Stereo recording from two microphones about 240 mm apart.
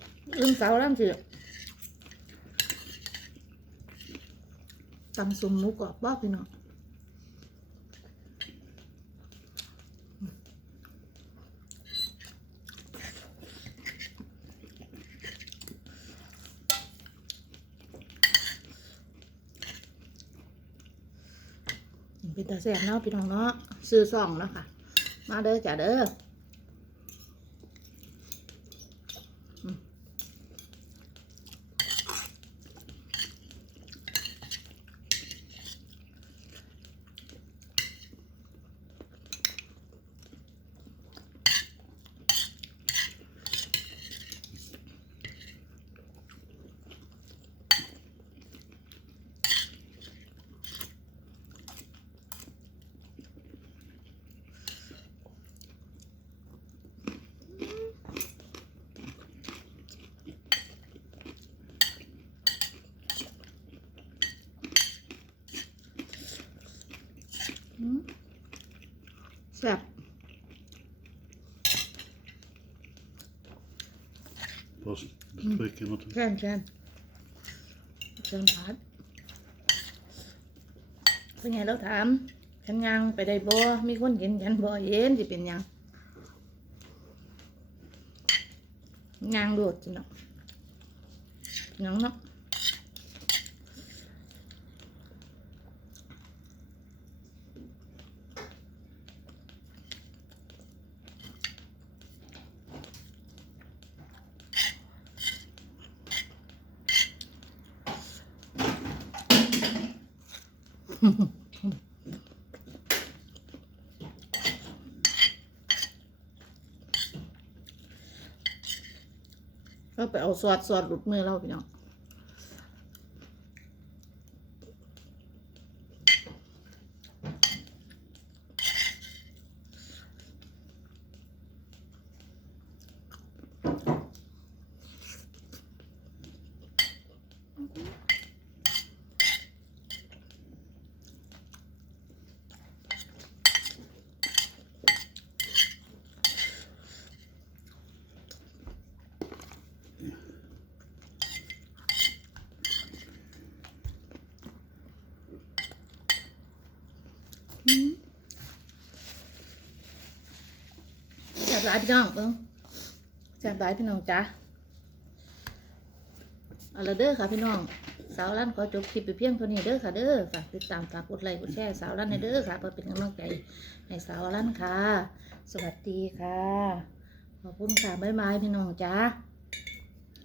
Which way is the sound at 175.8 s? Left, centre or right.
Centre.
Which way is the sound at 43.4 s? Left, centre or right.
Centre.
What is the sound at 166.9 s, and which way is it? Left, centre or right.
Speech, centre.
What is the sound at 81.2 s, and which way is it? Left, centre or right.
Speech, centre.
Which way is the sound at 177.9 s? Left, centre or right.
Centre.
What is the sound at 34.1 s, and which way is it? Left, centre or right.
Stir, right.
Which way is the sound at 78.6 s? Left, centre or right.
Centre.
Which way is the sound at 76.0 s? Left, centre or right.
Centre.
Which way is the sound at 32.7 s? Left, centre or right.
Centre.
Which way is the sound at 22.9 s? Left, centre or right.
Centre.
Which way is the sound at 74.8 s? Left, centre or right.
Centre.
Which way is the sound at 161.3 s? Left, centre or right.
Centre.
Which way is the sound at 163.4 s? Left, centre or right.
Centre.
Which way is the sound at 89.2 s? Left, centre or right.
Centre.